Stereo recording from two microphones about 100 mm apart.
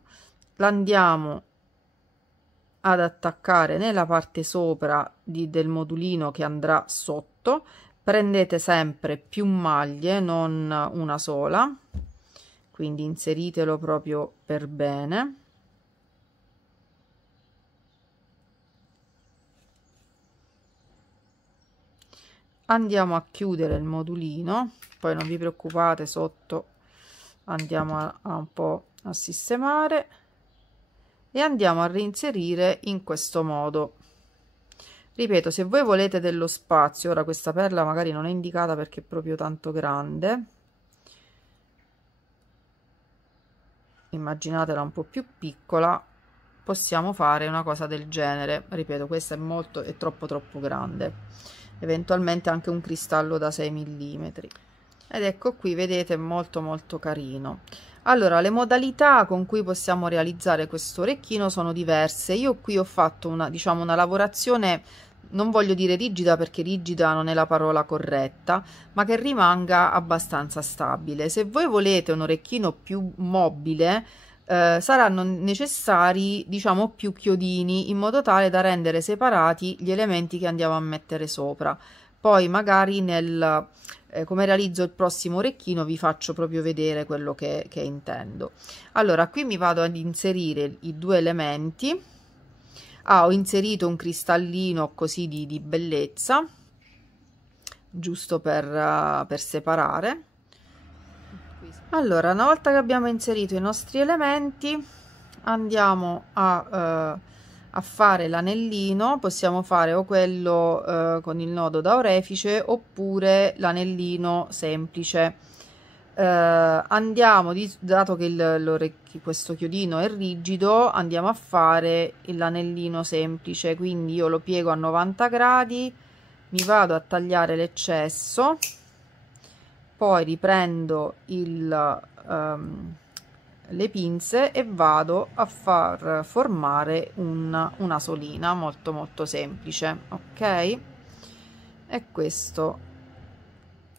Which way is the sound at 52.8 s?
Centre (ahead or behind).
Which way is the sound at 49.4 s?
40° left (ahead or behind).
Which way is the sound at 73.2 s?
5° right (ahead or behind).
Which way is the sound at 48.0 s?
10° left (ahead or behind).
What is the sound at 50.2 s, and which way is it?
Speech, centre (ahead or behind).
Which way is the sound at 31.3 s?
10° right (ahead or behind).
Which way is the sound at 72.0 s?
10° right (ahead or behind).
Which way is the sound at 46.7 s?
15° left (ahead or behind).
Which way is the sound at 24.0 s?
10° right (ahead or behind).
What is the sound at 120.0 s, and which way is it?
Speech, 10° right (ahead or behind).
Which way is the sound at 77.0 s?
15° left (ahead or behind).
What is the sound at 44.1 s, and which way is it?
Speech, 25° right (ahead or behind).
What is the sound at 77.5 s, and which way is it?
Speech, centre (ahead or behind).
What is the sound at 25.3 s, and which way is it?
Speech, 15° right (ahead or behind).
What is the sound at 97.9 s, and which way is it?
Speech, 5° right (ahead or behind).